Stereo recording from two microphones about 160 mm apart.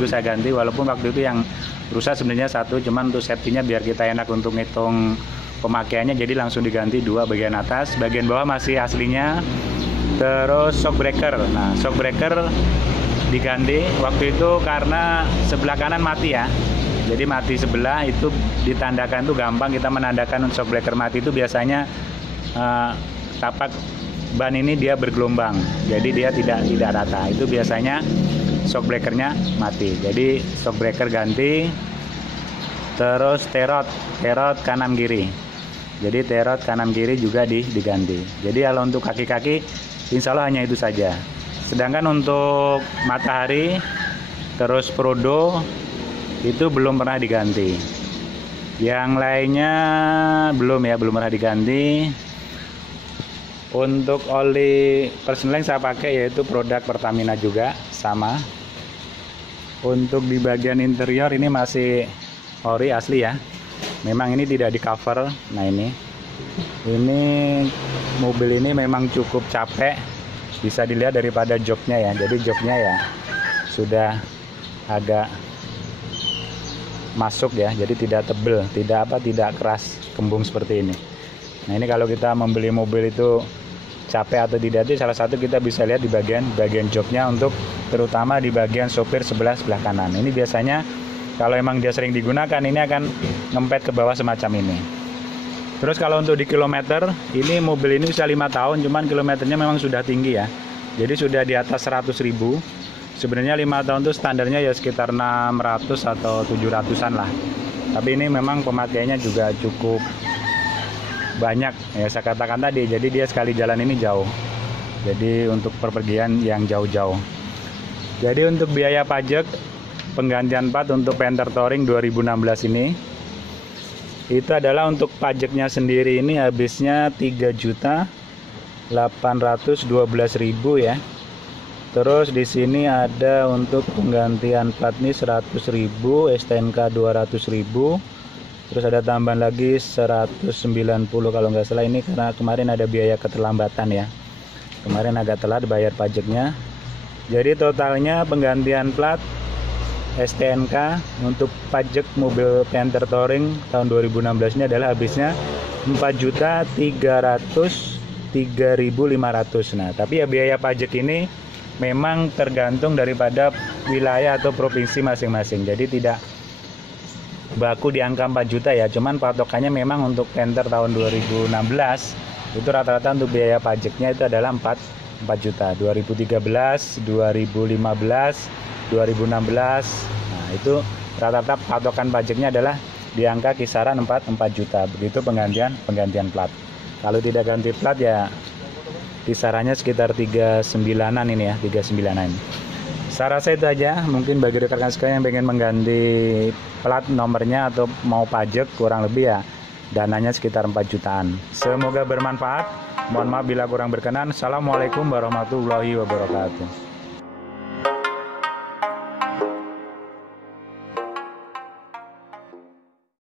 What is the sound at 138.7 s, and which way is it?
Speech, 10° right (ahead or behind).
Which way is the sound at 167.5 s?
10° right (ahead or behind).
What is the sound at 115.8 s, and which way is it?
A man's voice, centre (ahead or behind).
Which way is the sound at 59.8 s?
15° right (ahead or behind).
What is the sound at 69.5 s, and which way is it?
Speech, 10° right (ahead or behind).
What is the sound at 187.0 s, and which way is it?
Speech, 25° right (ahead or behind).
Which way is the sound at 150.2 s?
10° right (ahead or behind).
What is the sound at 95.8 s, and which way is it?
A man's voice, 10° right (ahead or behind).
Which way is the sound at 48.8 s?
10° right (ahead or behind).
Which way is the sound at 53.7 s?
5° left (ahead or behind).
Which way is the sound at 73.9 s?
10° right (ahead or behind).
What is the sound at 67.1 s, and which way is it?
Speech, 20° right (ahead or behind).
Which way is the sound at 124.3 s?
15° right (ahead or behind).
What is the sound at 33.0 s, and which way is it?
Speech, 15° right (ahead or behind).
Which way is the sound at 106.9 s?
15° right (ahead or behind).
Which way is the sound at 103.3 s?
Centre (ahead or behind).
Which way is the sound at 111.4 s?
15° right (ahead or behind).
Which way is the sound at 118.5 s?
15° right (ahead or behind).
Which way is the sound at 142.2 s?
10° right (ahead or behind).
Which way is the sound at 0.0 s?
5° left (ahead or behind).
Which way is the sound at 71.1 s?
15° right (ahead or behind).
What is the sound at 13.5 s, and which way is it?
Speech, centre (ahead or behind).